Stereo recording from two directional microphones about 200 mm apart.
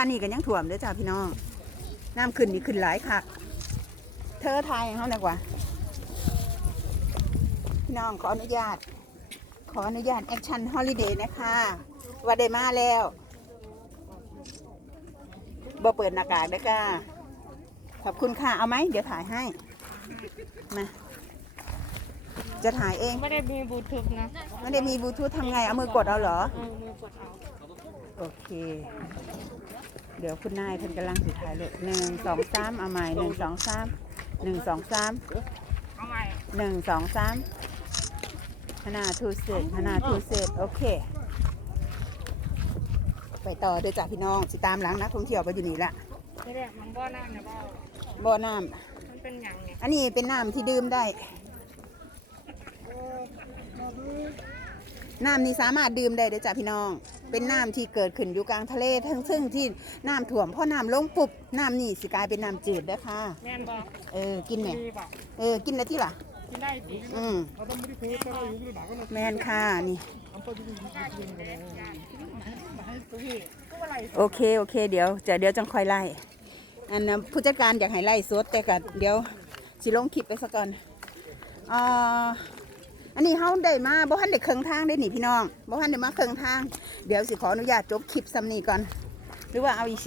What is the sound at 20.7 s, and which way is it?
Speech, 15° left (ahead or behind).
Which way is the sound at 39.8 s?
5° left (ahead or behind).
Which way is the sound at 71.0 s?
65° right (ahead or behind).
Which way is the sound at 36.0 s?
5° left (ahead or behind).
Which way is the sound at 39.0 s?
20° left (ahead or behind).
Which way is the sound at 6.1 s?
25° left (ahead or behind).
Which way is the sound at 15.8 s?
15° left (ahead or behind).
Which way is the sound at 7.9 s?
15° left (ahead or behind).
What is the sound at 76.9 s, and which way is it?
A woman's voice, 25° left (ahead or behind).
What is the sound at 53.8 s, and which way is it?
Boat, 60° right (ahead or behind).